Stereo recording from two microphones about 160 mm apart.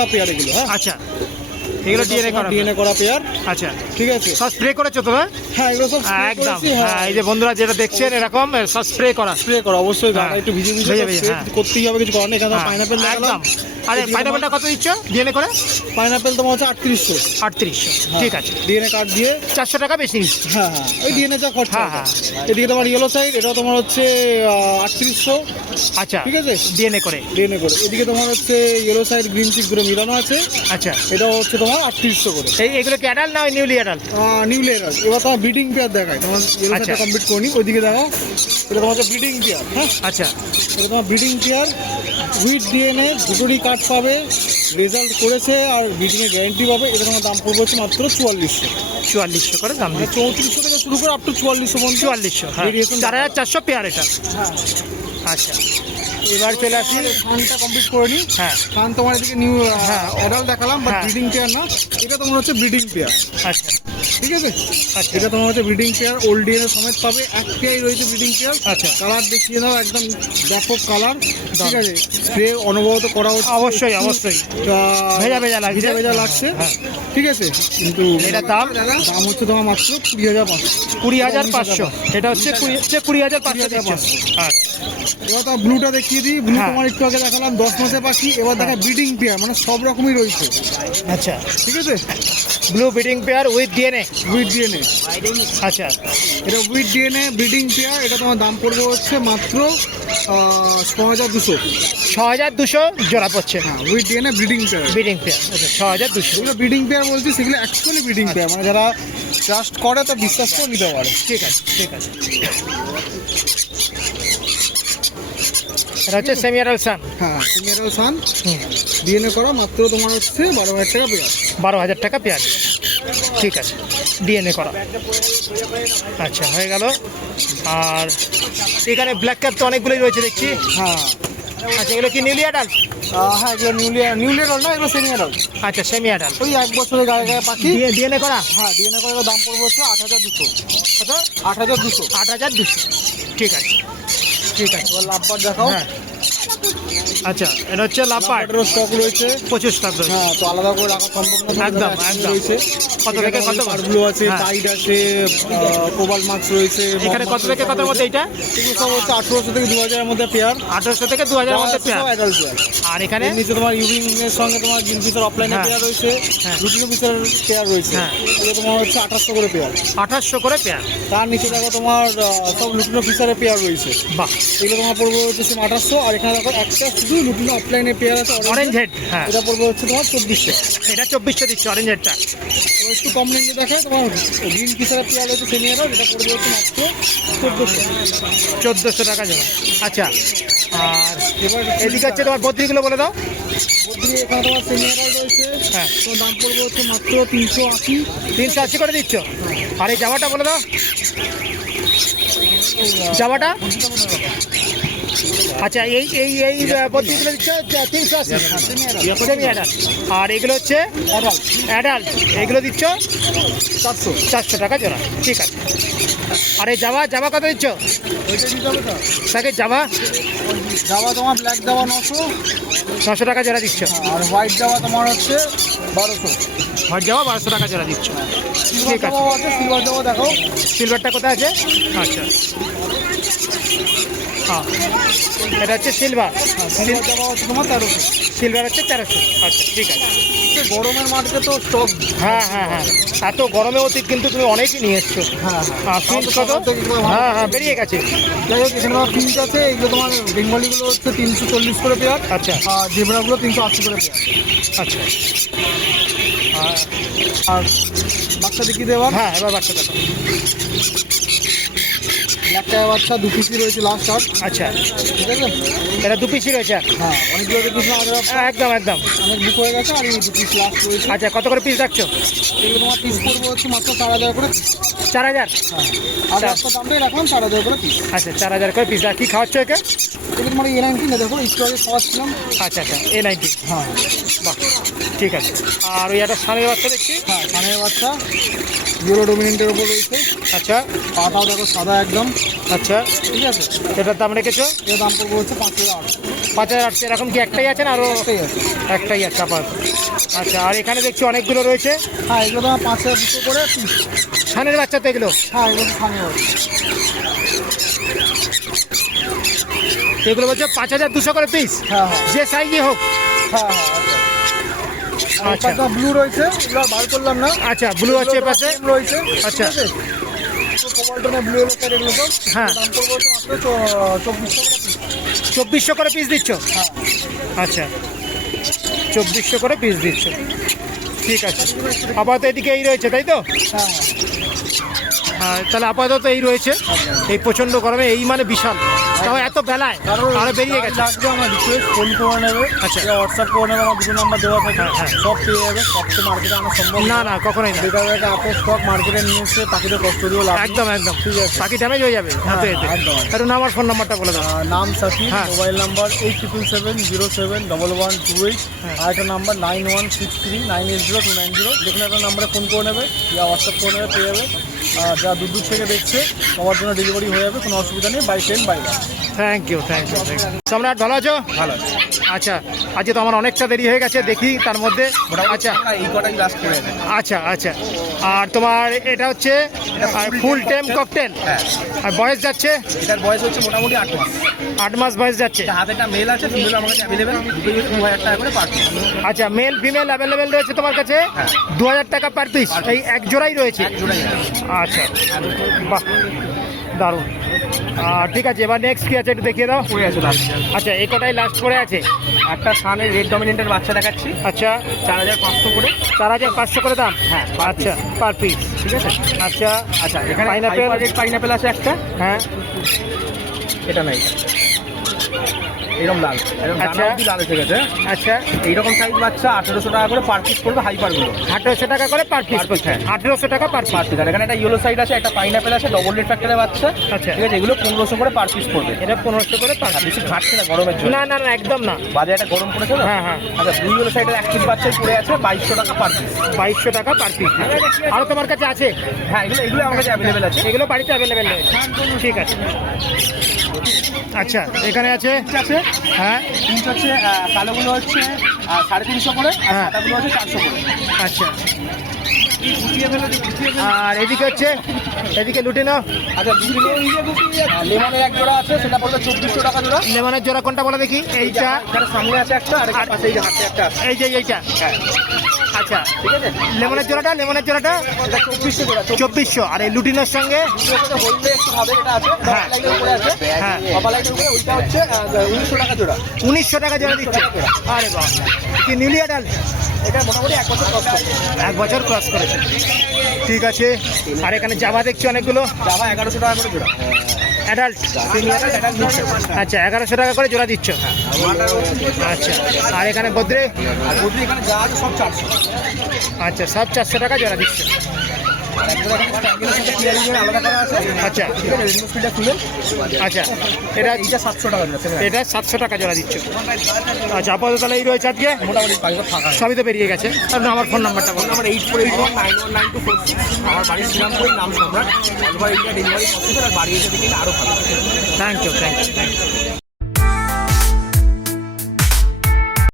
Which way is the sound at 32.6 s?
Centre (ahead or behind).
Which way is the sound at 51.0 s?
45° left (ahead or behind).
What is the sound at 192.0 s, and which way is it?
Speech, 15° left (ahead or behind).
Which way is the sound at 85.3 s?
60° left (ahead or behind).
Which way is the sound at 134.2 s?
20° left (ahead or behind).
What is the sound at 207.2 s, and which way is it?
Music, 25° right (ahead or behind).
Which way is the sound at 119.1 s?
80° left.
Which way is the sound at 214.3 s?
5° right (ahead or behind).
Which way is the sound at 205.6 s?
5° right (ahead or behind).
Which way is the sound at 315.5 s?
Centre (ahead or behind).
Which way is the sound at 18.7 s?
55° left (ahead or behind).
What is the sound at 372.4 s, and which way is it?
Speech, 5° left (ahead or behind).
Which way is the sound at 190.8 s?
15° left (ahead or behind).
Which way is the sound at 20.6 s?
50° left (ahead or behind).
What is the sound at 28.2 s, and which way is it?
Speech, 45° left (ahead or behind).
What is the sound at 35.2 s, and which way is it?
Speech, 40° left (ahead or behind).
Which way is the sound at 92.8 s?
Centre (ahead or behind).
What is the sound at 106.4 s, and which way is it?
Speech, 85° left.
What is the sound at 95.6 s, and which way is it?
Speech, 5° right (ahead or behind).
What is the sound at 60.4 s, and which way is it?
Speech, 65° left (ahead or behind).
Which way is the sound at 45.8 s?
35° left (ahead or behind).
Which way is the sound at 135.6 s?
Centre (ahead or behind).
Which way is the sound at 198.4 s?
15° right (ahead or behind).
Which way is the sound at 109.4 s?
35° left (ahead or behind).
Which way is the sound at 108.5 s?
50° left (ahead or behind).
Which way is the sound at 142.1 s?
Centre (ahead or behind).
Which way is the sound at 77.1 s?
65° left (ahead or behind).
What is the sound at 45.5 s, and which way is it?
Speech, 55° left (ahead or behind).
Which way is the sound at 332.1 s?
5° right (ahead or behind).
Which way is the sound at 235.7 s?
5° left (ahead or behind).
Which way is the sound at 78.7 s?
90° left.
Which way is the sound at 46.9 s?
25° left (ahead or behind).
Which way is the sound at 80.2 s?
80° left.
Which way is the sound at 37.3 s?
60° left (ahead or behind).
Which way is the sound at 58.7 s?
80° left.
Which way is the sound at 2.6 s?
40° left (ahead or behind).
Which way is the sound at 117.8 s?
90° left.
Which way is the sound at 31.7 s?
40° left (ahead or behind).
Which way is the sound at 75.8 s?
50° left (ahead or behind).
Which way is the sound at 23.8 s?
45° left (ahead or behind).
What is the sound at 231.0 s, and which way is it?
Speech, 20° left (ahead or behind).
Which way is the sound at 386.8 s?
60° left (ahead or behind).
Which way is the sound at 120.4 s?
90° left.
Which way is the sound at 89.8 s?
90° left.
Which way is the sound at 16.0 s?
45° left (ahead or behind).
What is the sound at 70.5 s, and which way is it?
Speech, 50° left (ahead or behind).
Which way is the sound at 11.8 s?
45° left (ahead or behind).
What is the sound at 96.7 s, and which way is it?
Speech, 85° left.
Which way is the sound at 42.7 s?
45° left (ahead or behind).